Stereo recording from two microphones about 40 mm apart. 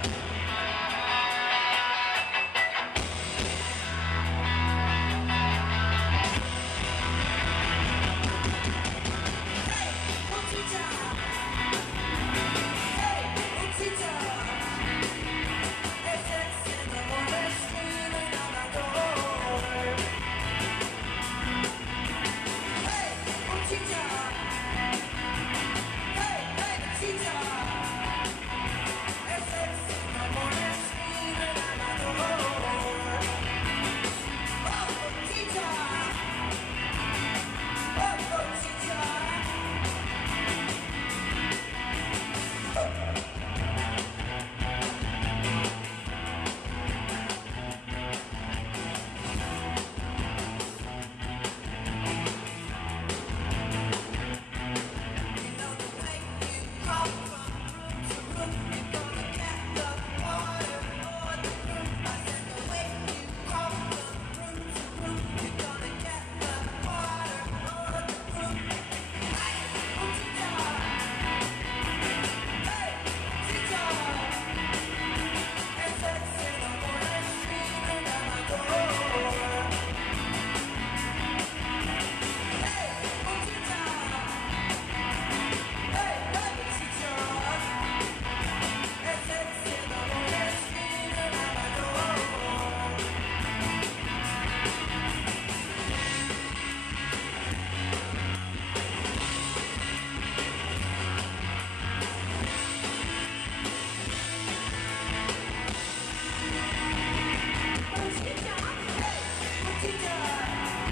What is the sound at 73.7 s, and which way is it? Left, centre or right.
Music, left.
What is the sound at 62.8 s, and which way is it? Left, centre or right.
Music, left.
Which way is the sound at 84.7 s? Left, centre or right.
Left.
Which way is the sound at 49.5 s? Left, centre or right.
Centre.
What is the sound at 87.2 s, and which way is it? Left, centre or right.
Music, left.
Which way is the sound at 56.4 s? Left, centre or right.
Left.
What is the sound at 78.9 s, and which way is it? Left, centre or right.
Music, centre.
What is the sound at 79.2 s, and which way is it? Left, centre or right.
Music, left.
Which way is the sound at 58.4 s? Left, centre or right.
Left.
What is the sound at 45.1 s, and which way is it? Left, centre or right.
Music, left.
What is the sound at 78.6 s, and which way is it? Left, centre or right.
Music, left.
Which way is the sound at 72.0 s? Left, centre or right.
Left.